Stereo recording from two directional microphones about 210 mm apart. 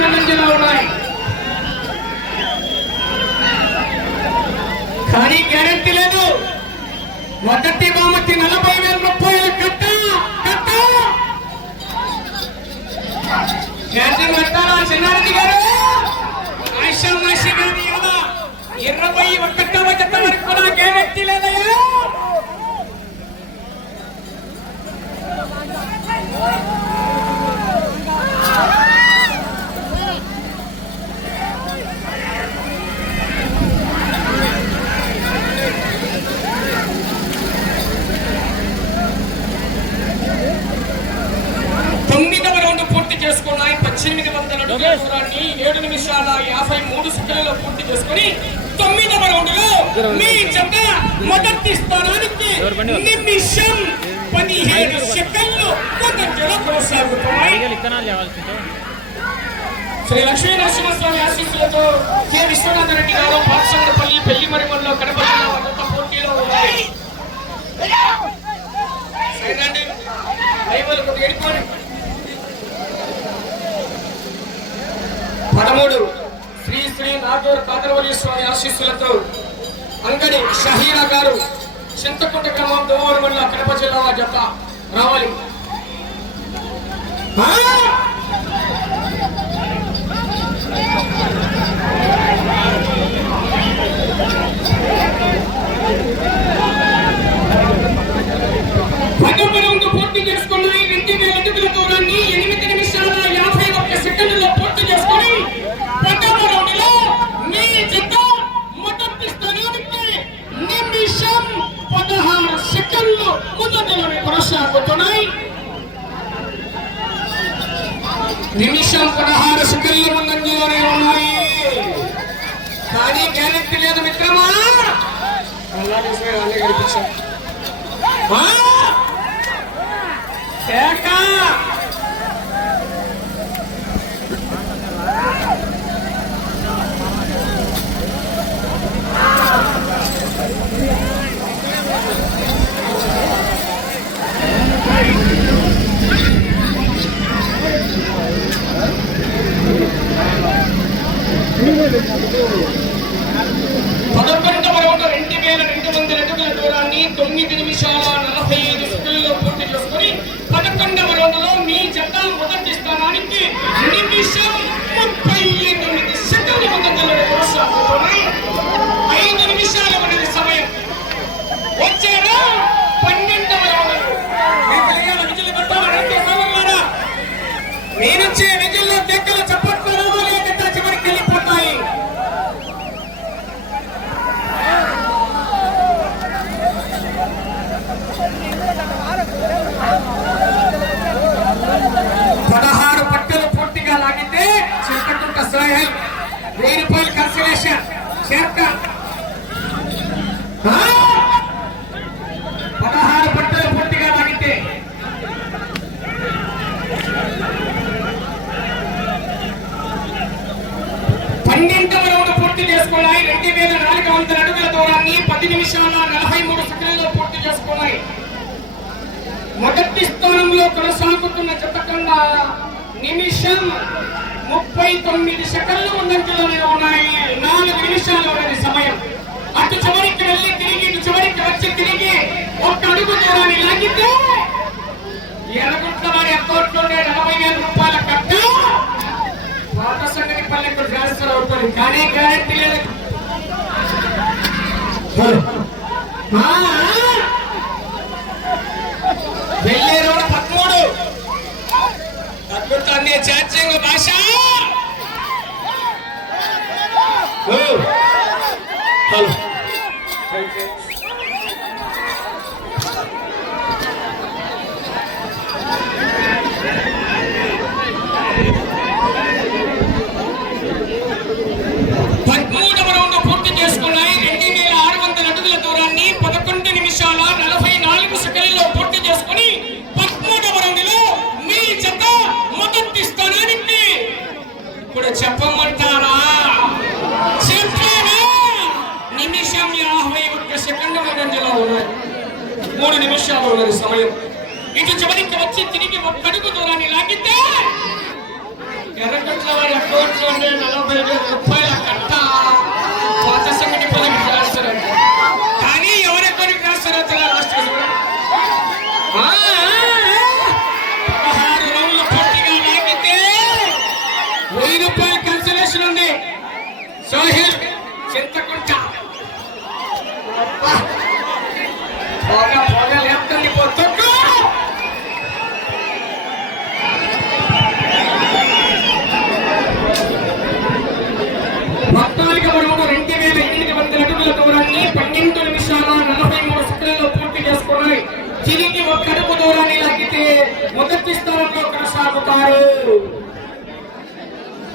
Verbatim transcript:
ఉన్నాయి. కానీ గ్యారెంటీ లేదు. మొదటి బహుమతి నలభై వేల రూపాయలు కట్ట కట్ట గ్యారెంటీ కట్టాలా చిన్నారెడ్డి గారు? ఇరవై ఒకటవ జత వరకు కూడా గ్యారెంటీ లేదయ్యా. తొమ్మిదవ రౌండ్ పూర్తి చేసుకున్నాయి. పద్దెనిమిది వందల దూరాన్ని ఏడు నిమిషాల యాభై మూడు సెకండ్లలో పూర్తి చేసుకుని తొమ్మిదవ రౌండ్ లో మీ జత మొదటి స్థానానికి నిమిషం పదిహేడు సెకండ్లు మొదటిలో కొనసాగుతున్నాయి. శ్రీ లక్ష్మీ నరసింహస్వామి ఆశీస్సులతో కె విశ్వనాథ రెడ్డి గారు పాఠశాలపల్లి పెళ్లి మరిమల్లో కడప జిల్లా పోటీలో ఉన్నాయి. పదమూడు శ్రీ శ్రీ నాగూర్ కాదరవల్లి స్వామి ఆశీస్సులతో అంగడి షహీరా గారు చింతకుంట గ్రామం దోమూరు మండలం కడప జిల్లా జత రావాలి. పదమూడు పూర్తి చేసుకున్నాయి. రెండు వేల అడుగుల దూరాన్ని ఎనిమిది నిమిషాల యాభై ఒక్క సెకండ్లలో పూర్తి చేసుకుని పదవ రౌండ్లో మీ జత మొదటి స్థానానికి నిమిషం పదహారు సెకండ్లు ముందులో కొనసాగుతున్నాయి. నిమిషం పదహారు సెకండ్లు ముందంజలోనే ఉన్నాయి. కానీ గ్యారెంటీ లేదు మిత్రమా. పదకొండవ రౌండ్ రెండు వేల రెండు వందల అడుగుల దూరాన్ని తొమ్మిది నిమిషాల నలభై ఐదు సెకండ్లలో పూర్తి చేసుకుని పదకొండవ రౌండ్ లో మీ జత మొదటి స్థానానికి నిమిషం ముప్పై ఎనిమిది సెకండ్ల ముందంజలో కొనసాగుతున్నాయి. ఐదు నిమిషాల ఉన్నది సమయం. వచ్చారా పన్నెండవ రౌండ్ విజులు పెట్టాలంటే నేనొచ్చే విజుల్లో చెక్కలు చెప్పట్లు చివరికి వెళ్ళిపోతాయి. పదహారు పట్టలు పూర్తిగా లాగితే చింతకుంట సోహెల్ వెయ్యి రూపాయలు కన్సలేషన్ చేర్క పదహారు పట్టలు పూర్తిగా లాగితే పన్నెండవ రౌండ్ పూర్తి చేసుకోవాలి. రెండు వేల నాలుగు వందల అడుగుల దూరాన్ని పది నిమిషాల నలభై మూడు సెకండ్లలో పూర్తి చేసుకోవాలి. మొదటి స్థానంలో కొనసాగుతున్న జత కన్నా నిమిషం ముప్పై తొమ్మిది సెకండ్లు ముందంజలోనే ఉన్నాయి. నాలుగు నిమిషాలు ఉన్నది సమయం. అటు చివరికి వెళ్ళి తిరిగి ఇటు చివరికి వచ్చి తిరిగి ఒక్క అడుగు దూరాన్ని లాగితే ఎర్రగుట్ల వారి అకౌంట్లోనే నలభై వేల రూపాయల కట్ట పాత సంగతి పల్లెకు ట్రాన్స్ఫర్ అవుతుంది. కానీ గ్యారెంటీ లేదు. వెళ్ళే రోడ్ పదమూడు అద్భుతాన్ని చాచింగ్ భాష హలో పదమూడవ రౌండ్ పూర్తి చేసుకున్నాయి. రెండు వేల ఆరు వందల అడుగుల దూరాన్ని పదకొండు నిమిషాల నలభై నాలుగు సెకండ్లలో పూర్తి చేసుకుని పదమూడవ రౌండ్లో మీ జత మొదటి స్థానానికి ఇప్పుడు చెప్పమంటారా? చెప్పారా? నిమిషం యాభై ఒక్క సెకండ్ ముందంజలో ఉన్నాయి. మూడు నిమిషాలు ఉన్నది సమయం. ఇటు చివరికి వచ్చి తిరిగి ఒక్కడుగు దూరాన్ని లాగితే ఎర్రగట్ల వారి అకౌంట్ లో ఉండే నలభై వేల రూపాయల కట్ట పాత సంగతి పనికి ట్రాన్స్ఫర్ అవుతారు. కానీ ఎవరెక్కడికి ట్రాన్స్ఫర్ అవుతారో లాస్ట్ పదహారు రౌండ్లు పూర్తిగా లాగితే వెయ్యి రూపాయల కన్సలేషన్ ఉంది. సోహెల్ చింతకుంట పోగా పోగా లేపుతుంది పోతుంది. పద్నాలుగవ రౌండ్ రెండు వేల ఎనిమిది వందల అడుగుల దూరాన్ని పన్నెండు నిమిషాల నలభై మూడు సెకండ్లలో పూర్తి చేసుకున్నాయి. తిరిగి ఒక అడుగు దూరాన్ని లాగితే మొదటి స్థానంలో కొనసాగుతారు.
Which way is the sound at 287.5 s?
25° right (ahead or behind).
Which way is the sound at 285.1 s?
30° right (ahead or behind).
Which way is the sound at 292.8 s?
25° right (ahead or behind).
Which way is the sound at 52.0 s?
20° right (ahead or behind).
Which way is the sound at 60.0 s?
25° right (ahead or behind).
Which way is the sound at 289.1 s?
30° right (ahead or behind).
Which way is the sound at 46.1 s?
30° right (ahead or behind).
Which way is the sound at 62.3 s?
20° right (ahead or behind).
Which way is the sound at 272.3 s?
30° right (ahead or behind).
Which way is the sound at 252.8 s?
50° left (ahead or behind).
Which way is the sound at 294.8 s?
25° right (ahead or behind).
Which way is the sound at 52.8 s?
40° right (ahead or behind).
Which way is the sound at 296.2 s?
25° right (ahead or behind).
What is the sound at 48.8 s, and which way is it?
A woman's voice, 30° right (ahead or behind).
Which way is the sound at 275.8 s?
30° right (ahead or behind).